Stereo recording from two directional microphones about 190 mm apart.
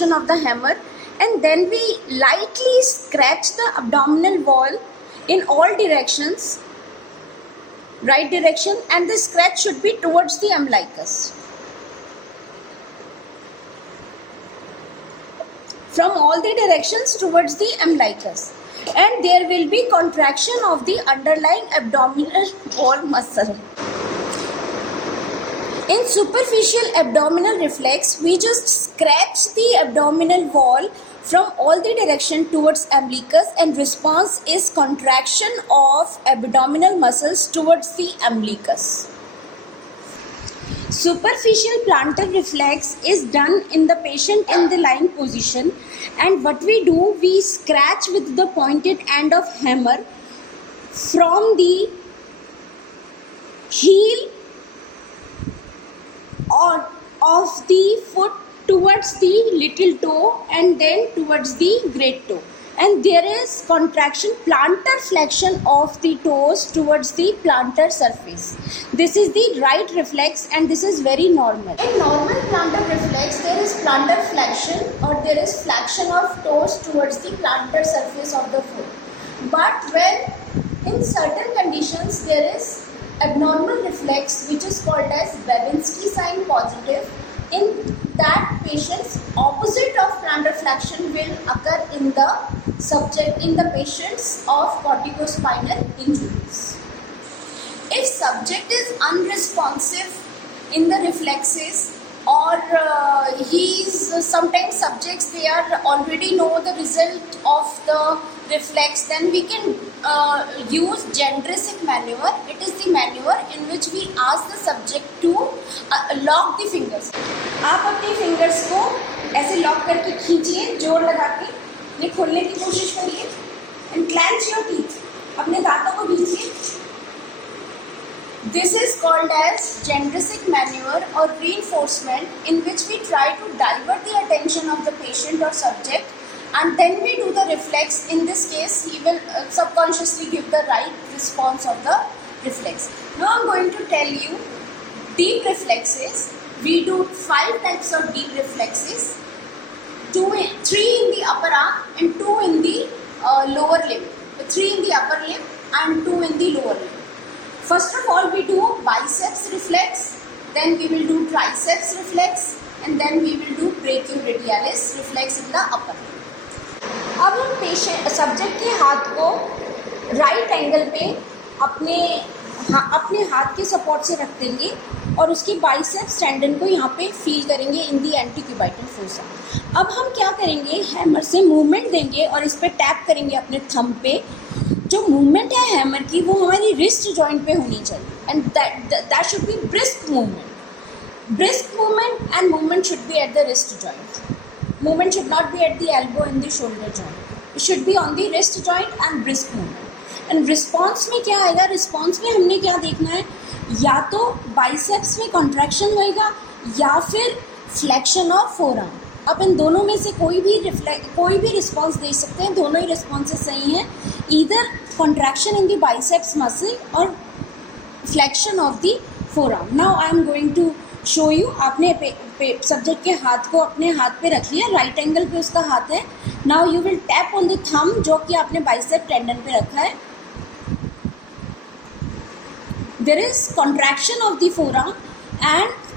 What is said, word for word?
of the hammer, and then we lightly scratch the abdominal wall in all directions, right direction, and the scratch should be towards the umbilicus. From all the directions towards the umbilicus, and there will be contraction of the underlying abdominal wall muscle. In superficial abdominal reflex, we just scratch the abdominal wall from all the direction towards umbilicus, and response is contraction of abdominal muscles towards the umbilicus. Superficial plantar reflex is done in the patient in the lying position, and what we do, we scratch with the pointed end of hammer from the heel or of the foot towards the little toe and then towards the great toe, and there is contraction, plantar flexion of the toes towards the plantar surface. This is the right reflex, and this is very normal. In normal plantar reflex, there is plantar flexion, or there is flexion of toes towards the plantar surface of the foot. But when in certain conditions there is abnormal reflex, which is called as Babinski sign positive, in that patient's opposite of plantar flexion will occur in the subject, in the patients of corticospinal injuries. If subject is unresponsive in the reflexes, or uh, he is sometimes subjects they are already know the result of the reflex, then we can uh, use Jendricic maneuver. It is the maneuver in which we ask the subject to uh, lock the fingers. आप अपने fingers को ऐसे lock करके खींचिए, जोर लगा के, ये खोलने की कोशिश करिए, and clench your teeth. अपने दांतों को खींचिए. This is called as Jendricic maneuver or reinforcement, in which we try to divert the attention of the patient or subject, and then we do the reflex. In this case, he will uh, subconsciously give the right response of the reflex. Now I am going to tell you deep reflexes. We do five types of deep reflexes, two in, three in the upper arm and two in the uh, lower limb, three in the upper limb and two in the lower limb. First of all, we do biceps reflex, then we will do triceps reflex, and then we will do brachioradialis reflex in the upper limb. अब हम patient subject के हाथ को right angle पे अपने हा, अपने हाथ के सपोर्ट से रख देंगे और उसकी बाइसेप्स टेंडन को यहाँ पे फील करेंगे इन दी एंटीक्यूबाइटल फोसा. अब हम क्या करेंगे, हैमर से मूवमेंट देंगे और इस पे टैप करेंगे अपने थंब पे. जो मूवमेंट है हैमर की वो हमारी रिस्ट जॉइंट पे होनी चाहिए, and that that should be brisk movement. Brisk movement and movement should be at the wrist joint. Movement should not be at the elbow and the shoulder joint. It should be on the wrist joint and brisk movement. And response में क्या आएगा, response में हमने क्या देखना है, या तो biceps में contraction होएगा या फिर flexion of forearm. अब इन दोनों में से कोई भी reflect कोई भी response दे सकते हैं, दोनों ही responses सही हैं. Either contraction in the biceps muscle or flexion of the forearm. Now I am going to show you. आपने सब्जेक्ट के हाथ को अपने हाथ पे रख लिया, राइट एंगल पे उसका हाथ है. Now you will tap on the thumb जो कि आपने बाइसेप टेंडन पे रखा है. There is contraction of the forearm and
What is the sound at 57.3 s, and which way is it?
A woman's voice, 45° left (ahead or behind).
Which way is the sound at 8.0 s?
20° right (ahead or behind).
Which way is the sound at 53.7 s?
45° left (ahead or behind).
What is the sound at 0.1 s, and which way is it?
A woman's voice, 15° right (ahead or behind).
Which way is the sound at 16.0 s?
30° right (ahead or behind).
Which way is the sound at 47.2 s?
50° left (ahead or behind).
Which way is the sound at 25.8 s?
25° right (ahead or behind).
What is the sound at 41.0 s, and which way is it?
A woman's voice, 45° left (ahead or behind).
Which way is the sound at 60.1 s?
50° left (ahead or behind).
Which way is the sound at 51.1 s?
45° left (ahead or behind).